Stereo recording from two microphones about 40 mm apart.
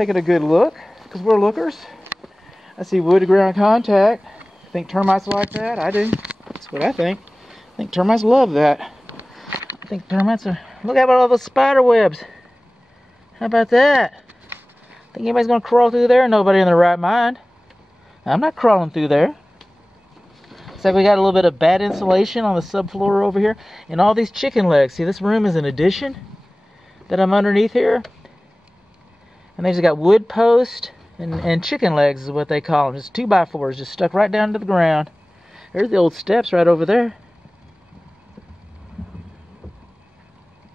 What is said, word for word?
Taking a good look, because we're lookers. I see wood to ground contact. I think termites like that. I do. That's what I think. I think termites love that. I think termites are... Look at all those spider webs. How about that? Think anybody's going to crawl through there? Nobody in their right mind. I'm not crawling through there. Looks like we got a little bit of bad insulation on the subfloor over here. And all these chicken legs. See, this room is an addition that I'm underneath here. And they just got wood post and, and chicken legs is what they call them. Just two by fours just stuck right down to the ground. There's the old steps right over there.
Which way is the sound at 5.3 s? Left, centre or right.
Right.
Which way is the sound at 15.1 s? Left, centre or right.
Centre.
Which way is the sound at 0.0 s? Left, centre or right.
Centre.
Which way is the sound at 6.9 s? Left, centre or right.
Centre.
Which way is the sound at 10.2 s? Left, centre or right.
Centre.